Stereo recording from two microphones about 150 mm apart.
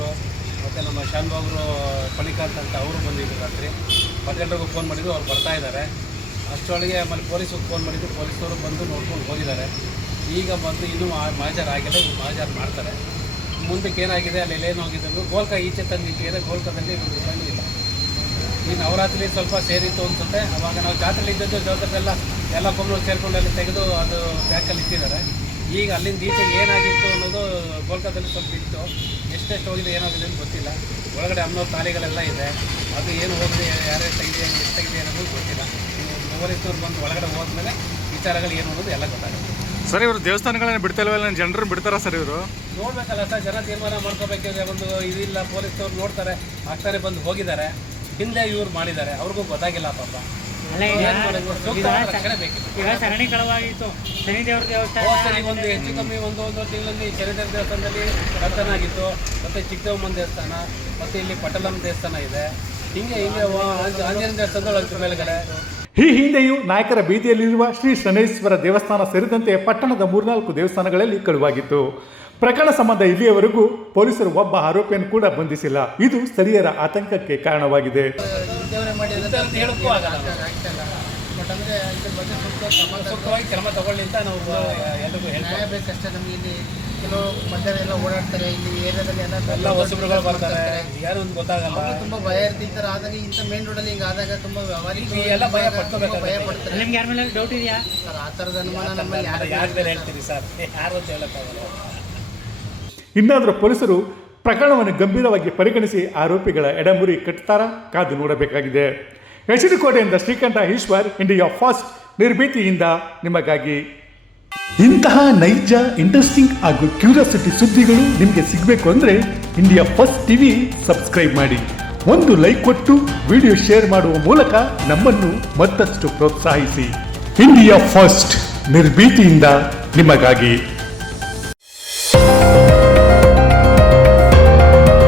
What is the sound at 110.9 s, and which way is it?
A man's voice, centre (ahead or behind).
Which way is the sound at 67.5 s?
15° right (ahead or behind).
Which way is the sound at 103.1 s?
15° right (ahead or behind).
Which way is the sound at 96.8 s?
60° left (ahead or behind).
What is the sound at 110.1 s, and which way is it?
A man's voice, 10° right (ahead or behind).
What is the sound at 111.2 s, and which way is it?
A man's voice, 10° right (ahead or behind).